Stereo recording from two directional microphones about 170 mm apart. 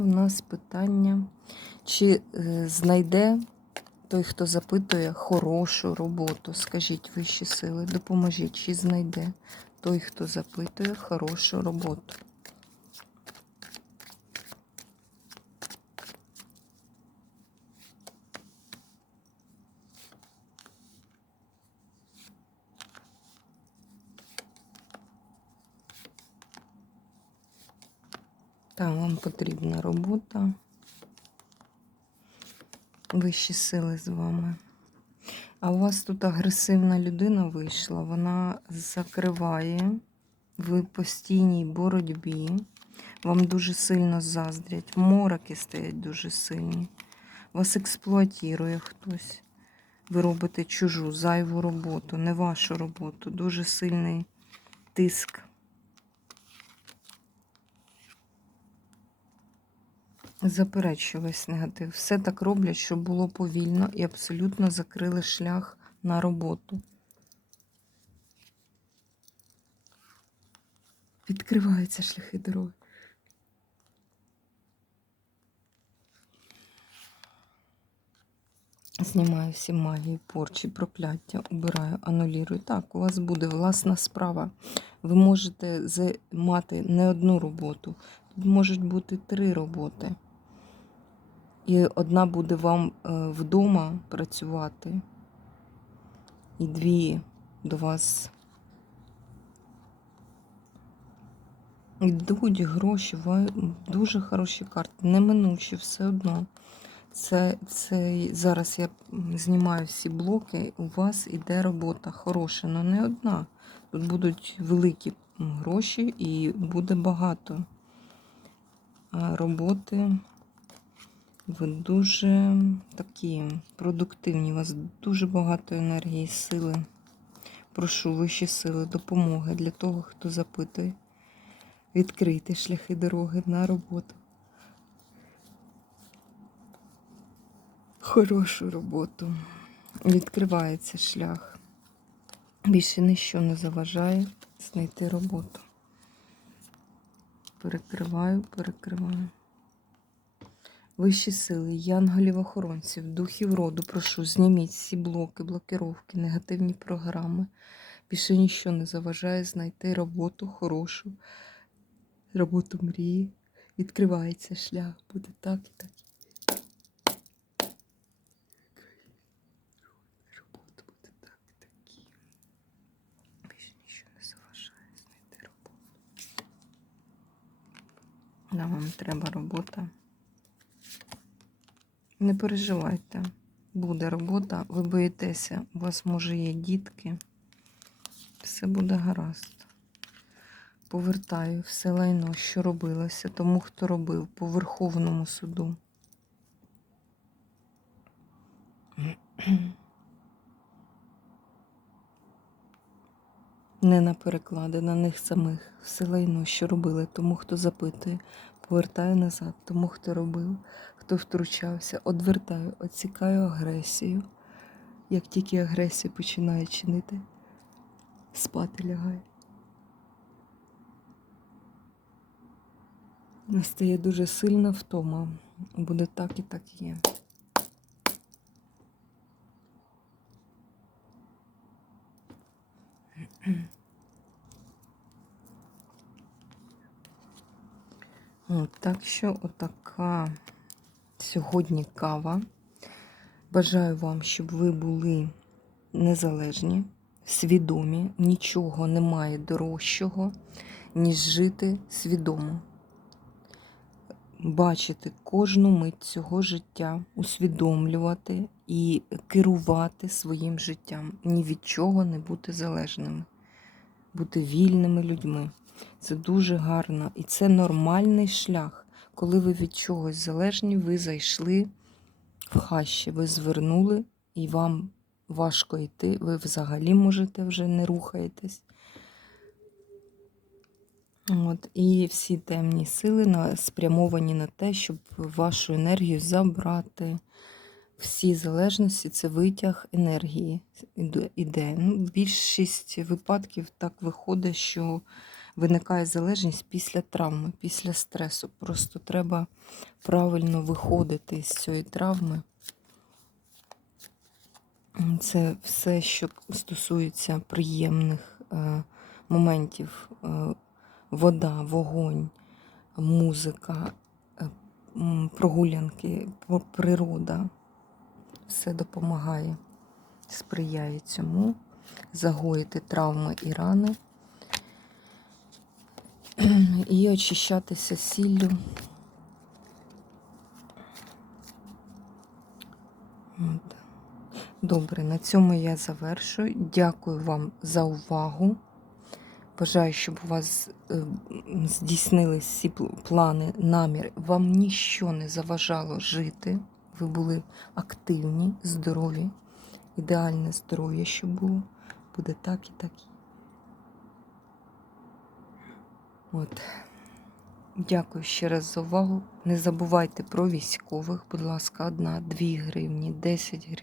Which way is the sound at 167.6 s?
15° left (ahead or behind).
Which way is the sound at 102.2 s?
40° left (ahead or behind).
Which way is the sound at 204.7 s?
45° left (ahead or behind).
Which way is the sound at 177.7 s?
10° left (ahead or behind).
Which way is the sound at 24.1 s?
25° left (ahead or behind).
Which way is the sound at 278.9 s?
35° left (ahead or behind).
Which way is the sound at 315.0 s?
50° left (ahead or behind).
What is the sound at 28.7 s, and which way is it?
Speech, 30° left (ahead or behind).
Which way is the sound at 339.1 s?
25° left (ahead or behind).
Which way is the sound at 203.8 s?
35° left (ahead or behind).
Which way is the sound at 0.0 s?
15° left (ahead or behind).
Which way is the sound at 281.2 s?
30° left (ahead or behind).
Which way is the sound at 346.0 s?
15° left (ahead or behind).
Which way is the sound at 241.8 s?
10° left (ahead or behind).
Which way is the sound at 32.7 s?
15° left (ahead or behind).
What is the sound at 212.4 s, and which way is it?
Speech, 45° left (ahead or behind).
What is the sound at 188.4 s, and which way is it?
Speech, 15° left (ahead or behind).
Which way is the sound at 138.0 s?
50° left (ahead or behind).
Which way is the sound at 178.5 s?
15° left (ahead or behind).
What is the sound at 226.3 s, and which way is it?
Speech, 20° left (ahead or behind).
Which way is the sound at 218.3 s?
45° left (ahead or behind).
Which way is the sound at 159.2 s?
20° left (ahead or behind).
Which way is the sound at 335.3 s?
15° left (ahead or behind).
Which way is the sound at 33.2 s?
20° left (ahead or behind).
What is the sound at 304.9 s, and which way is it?
Speech, 40° left (ahead or behind).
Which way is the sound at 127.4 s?
50° left (ahead or behind).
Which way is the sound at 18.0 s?
15° left (ahead or behind).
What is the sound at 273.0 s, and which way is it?
Speech, 35° left (ahead or behind).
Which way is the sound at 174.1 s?
15° left (ahead or behind).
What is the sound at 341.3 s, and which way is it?
Speech, 45° left (ahead or behind).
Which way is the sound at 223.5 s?
45° left (ahead or behind).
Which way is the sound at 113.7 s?
25° left (ahead or behind).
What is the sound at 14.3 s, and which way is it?
Crunch, 15° left (ahead or behind).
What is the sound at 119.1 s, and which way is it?
Speech, 30° left (ahead or behind).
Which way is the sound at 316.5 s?
50° left (ahead or behind).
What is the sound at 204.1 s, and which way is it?
Speech, 50° left (ahead or behind).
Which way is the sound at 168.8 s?
30° left (ahead or behind).